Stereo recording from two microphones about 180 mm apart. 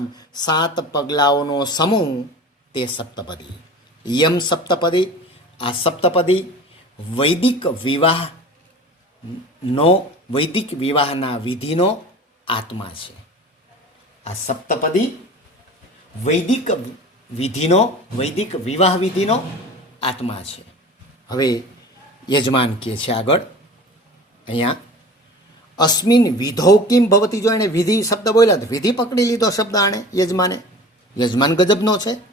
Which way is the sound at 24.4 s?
30° left (ahead or behind).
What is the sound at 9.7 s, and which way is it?
A man's voice, 30° left (ahead or behind).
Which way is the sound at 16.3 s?
45° left (ahead or behind).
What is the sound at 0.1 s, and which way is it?
A man's voice, 20° left (ahead or behind).